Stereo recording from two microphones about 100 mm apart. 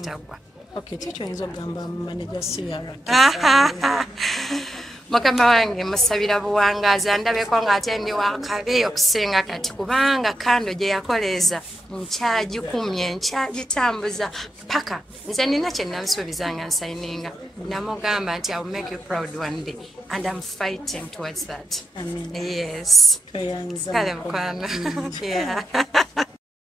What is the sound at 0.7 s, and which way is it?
A woman's voice, 40° left (ahead or behind).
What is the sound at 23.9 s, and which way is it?
A woman's voice, centre (ahead or behind).